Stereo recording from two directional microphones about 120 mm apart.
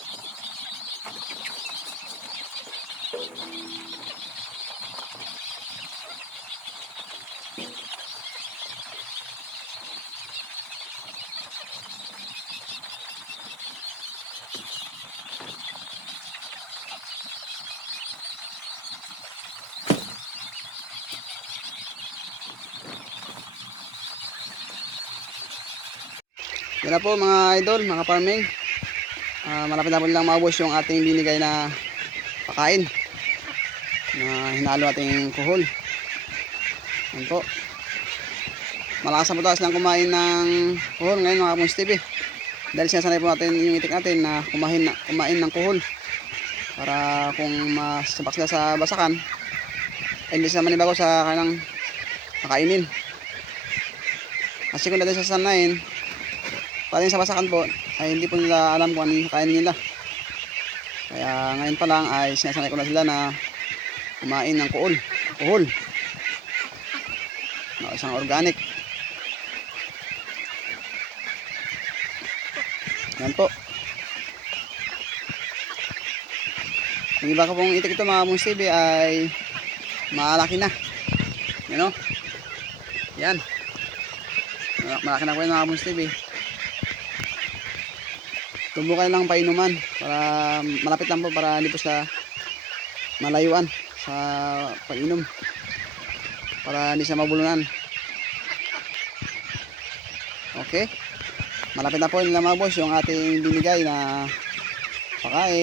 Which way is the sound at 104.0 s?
50° right (ahead or behind).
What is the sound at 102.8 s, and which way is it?
Speech, 45° right (ahead or behind).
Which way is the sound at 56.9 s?
40° right (ahead or behind).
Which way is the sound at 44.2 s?
25° right (ahead or behind).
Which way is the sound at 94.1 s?
50° right (ahead or behind).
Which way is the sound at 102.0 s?
55° right (ahead or behind).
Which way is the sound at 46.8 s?
35° right (ahead or behind).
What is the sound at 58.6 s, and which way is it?
Speech, 25° right (ahead or behind).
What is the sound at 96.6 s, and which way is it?
Speech, 40° right (ahead or behind).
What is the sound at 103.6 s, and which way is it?
Speech, 30° right (ahead or behind).